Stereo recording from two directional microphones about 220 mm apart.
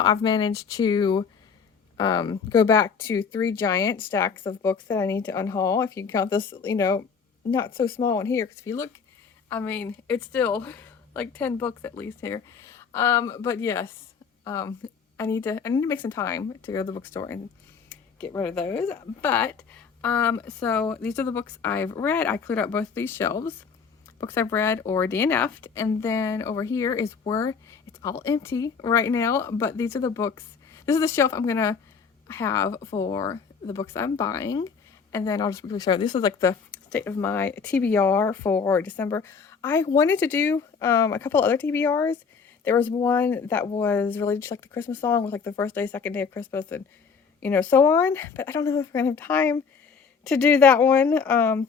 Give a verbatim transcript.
I've managed to um, go back to three giant stacks of books that I need to unhaul. If you count this, you know, not so small one here, because if you look, I mean, it's still like ten books at least here. Um, but yes, um, I need to, I need to make some time to go to the bookstore and get rid of those. But, um, so these are the books I've read. I cleared out both these shelves. Books I've read or D N F'd, and then over here is where it's all empty right now, but these are the books. This is the shelf I'm gonna have for the books I'm buying, and then I'll just quickly show you. This is like the state of my T B R for December. I wanted to do um, a couple other T B Rs. There was one that was really just like the Christmas song with like the first day, second day of Christmas, and you know, so on, but I don't know if we're gonna have time to do that one. Um,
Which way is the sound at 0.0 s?
20° left (ahead or behind).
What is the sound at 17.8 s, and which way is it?
Speech, 5° left (ahead or behind).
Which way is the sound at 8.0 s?
10° left (ahead or behind).